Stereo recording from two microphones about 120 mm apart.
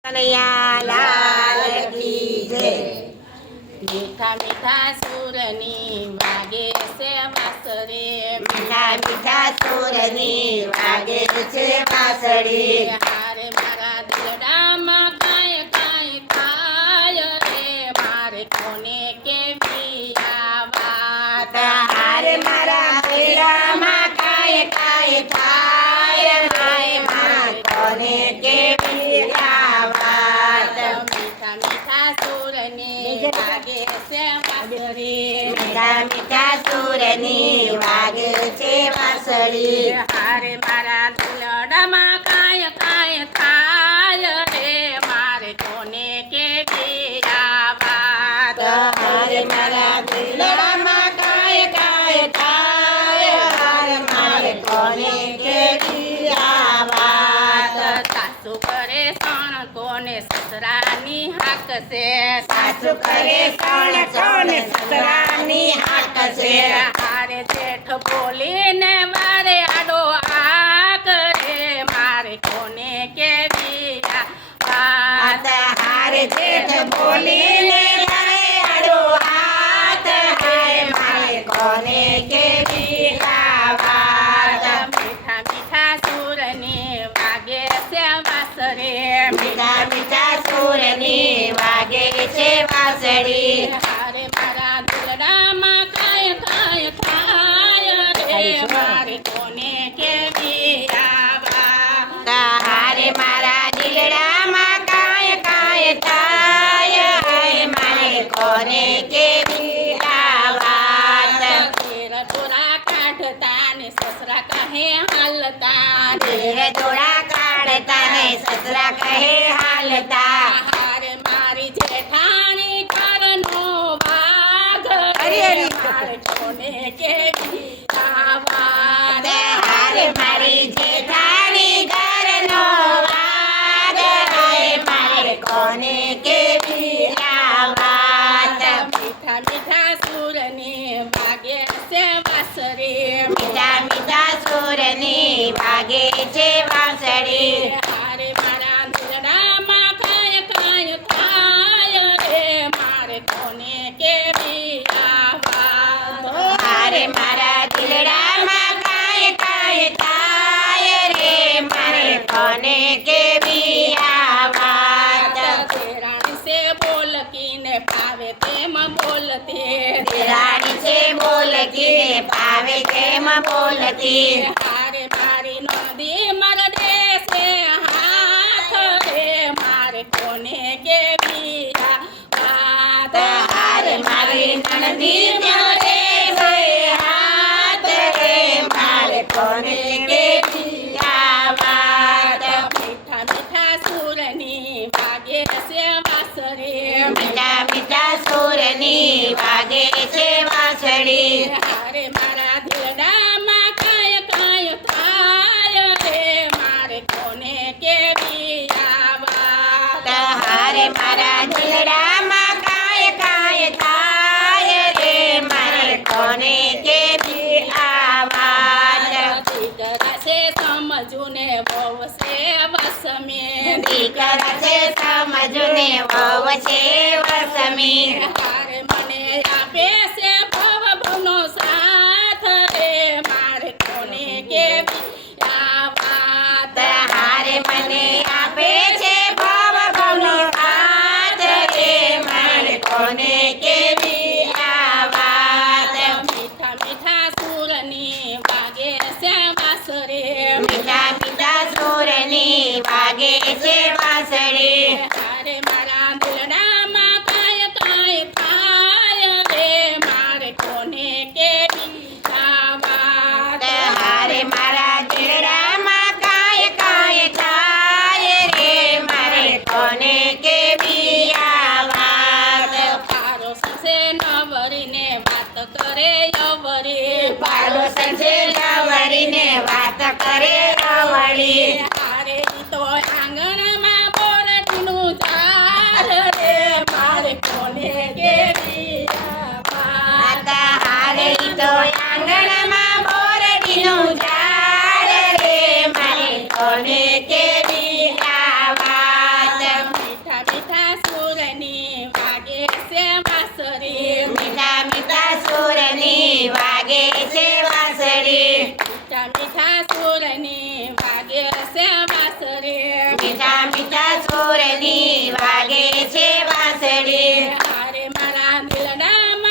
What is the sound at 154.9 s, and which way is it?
Hands, 50° right (ahead or behind).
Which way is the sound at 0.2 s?
15° left (ahead or behind).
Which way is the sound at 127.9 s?
45° right (ahead or behind).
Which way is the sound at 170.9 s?
10° left (ahead or behind).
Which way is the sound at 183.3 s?
Centre (ahead or behind).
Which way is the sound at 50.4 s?
35° left (ahead or behind).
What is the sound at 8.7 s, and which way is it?
Hands, 15° left (ahead or behind).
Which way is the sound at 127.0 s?
50° right (ahead or behind).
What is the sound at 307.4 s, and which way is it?
Child singing, 20° left (ahead or behind).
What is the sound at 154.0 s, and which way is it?
Clapping, 50° right (ahead or behind).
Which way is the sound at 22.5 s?
25° left (ahead or behind).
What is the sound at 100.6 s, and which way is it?
Singing, 80° right.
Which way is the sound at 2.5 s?
20° left (ahead or behind).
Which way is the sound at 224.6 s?
30° left (ahead or behind).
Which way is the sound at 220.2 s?
50° right (ahead or behind).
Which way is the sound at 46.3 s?
10° right (ahead or behind).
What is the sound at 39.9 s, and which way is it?
Hands, 25° right (ahead or behind).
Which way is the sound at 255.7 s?
50° right (ahead or behind).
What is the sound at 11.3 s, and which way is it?
Hands, 25° left (ahead or behind).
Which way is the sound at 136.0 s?
Centre (ahead or behind).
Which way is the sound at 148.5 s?
50° right (ahead or behind).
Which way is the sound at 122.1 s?
50° right (ahead or behind).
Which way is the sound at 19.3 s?
40° right (ahead or behind).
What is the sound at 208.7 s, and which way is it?
Singing, 50° right (ahead or behind).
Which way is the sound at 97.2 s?
55° right (ahead or behind).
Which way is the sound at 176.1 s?
50° right (ahead or behind).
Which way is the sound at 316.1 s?
10° left (ahead or behind).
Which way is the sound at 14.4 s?
40° right (ahead or behind).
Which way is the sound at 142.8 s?
50° right (ahead or behind).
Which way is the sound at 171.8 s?
5° right (ahead or behind).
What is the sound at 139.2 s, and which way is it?
Clapping, 50° right (ahead or behind).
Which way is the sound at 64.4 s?
25° left (ahead or behind).